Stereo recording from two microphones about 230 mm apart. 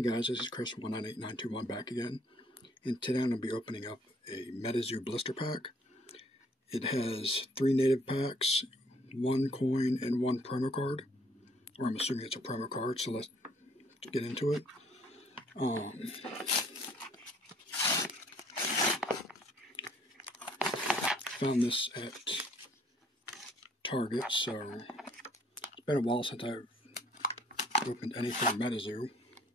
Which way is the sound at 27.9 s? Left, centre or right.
Left.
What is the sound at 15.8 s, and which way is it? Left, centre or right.
Speech, left.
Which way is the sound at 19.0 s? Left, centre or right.
Centre.